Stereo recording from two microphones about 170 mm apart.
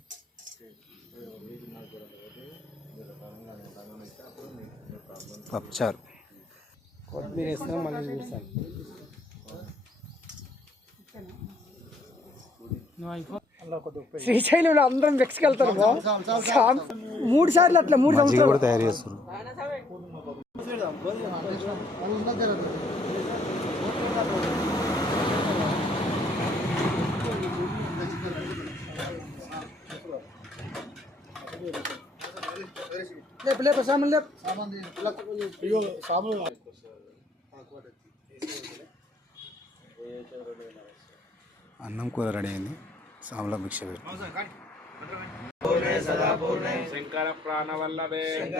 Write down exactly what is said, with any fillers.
పప్పుచారు కొత్తిమీర వేస్తాం మళ్ళీ చూస్తాను. శ్రీశైలంలో అందరం వెక్స్కి వెళ్తారు. మూడు సార్లు అట్లా మూడు సంవత్సరాలు తయారు చేస్తారు. లేపు లేపు సామాన్ లేపు సామాన్ అన్నం కూర రెడీ అయింది. సామల భిక్ష శంకర ప్రాణవల్లభే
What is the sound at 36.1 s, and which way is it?
Speech, 50° right (ahead or behind).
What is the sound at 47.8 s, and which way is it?
Speech, 25° right (ahead or behind).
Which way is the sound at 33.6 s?
20° right (ahead or behind).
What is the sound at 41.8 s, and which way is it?
Speech, 10° right (ahead or behind).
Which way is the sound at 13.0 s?
Centre (ahead or behind).